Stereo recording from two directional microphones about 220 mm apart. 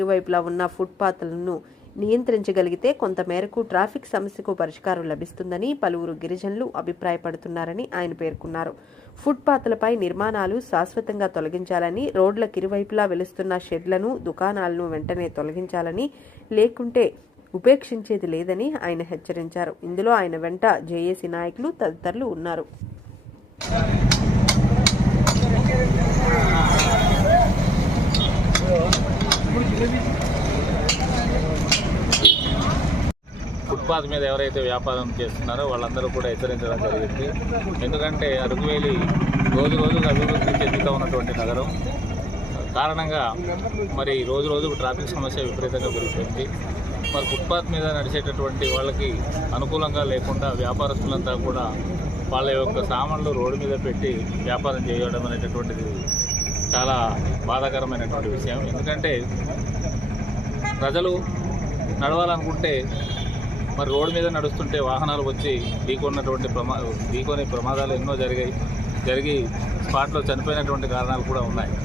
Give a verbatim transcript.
ఇరువైపులా ఉన్న ఫుట్పాత్లను నియంత్రించగలిగితే కొంతమేరకు ట్రాఫిక్ సమస్యకు పరిష్కారం లభిస్తుందని పలువురు గిరిజనులు అభిప్రాయపడుతున్నారని ఆయన పేర్కొన్నారు. ఫుట్పాత్లపై నిర్మాణాలు శాశ్వతంగా తొలగించాలని, రోడ్లకు ఇరువైపులా వెలుస్తున్న షెడ్లను, దుకాణాలను వెంటనే తొలగించాలని, లేకుంటే ఉపేక్షించేది లేదని ఆయన హెచ్చరించారు. ఇందులో ఆయన వెంట జేఏసీ నాయకులు తదితరులు ఉన్నారు. ఫుట్పాత్ మీద ఎవరైతే వ్యాపారం చేస్తున్నారో వాళ్ళందరూ కూడా హెచ్చరించడం జరిగింది. ఎందుకంటే అరకువేలి రోజు రోజుకు అభివృద్ధి చెందుతూ ఉన్నటువంటి నగరం కారణంగా మరి రోజు రోజుకు ట్రాఫిక్ సమస్య విపరీతంగా పెరుగుతుంది. మరి ఫుట్పాత్ మీద నడిచేటటువంటి వాళ్ళకి అనుకూలంగా లేకుండా వ్యాపారస్తులంతా కూడా వాళ్ళ యొక్క సామాన్లు రోడ్డు మీద పెట్టి వ్యాపారం చేయడం అనేటటువంటిది చాలా బాధాకరమైనటువంటి విషయం. ఎందుకంటే ప్రజలు నడవాలనుకుంటే మరి రోడ్డు మీద నడుస్తుంటే వాహనాలు వచ్చి ఢీకొన్నటువంటి ప్రమా ఢీకొనే ప్రమాదాలు ఎన్నో జరిగాయి జరిగి స్పాట్లో చనిపోయినటువంటి కారణాలు కూడా ఉన్నాయి.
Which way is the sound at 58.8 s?
5° left (ahead or behind).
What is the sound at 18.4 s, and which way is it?
A woman's voice, 10° left (ahead or behind).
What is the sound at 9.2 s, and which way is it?
A woman's voice, 5° left (ahead or behind).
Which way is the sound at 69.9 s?
Centre (ahead or behind).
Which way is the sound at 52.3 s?
Centre (ahead or behind).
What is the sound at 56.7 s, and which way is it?
Speech, centre (ahead or behind).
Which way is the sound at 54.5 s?
Centre (ahead or behind).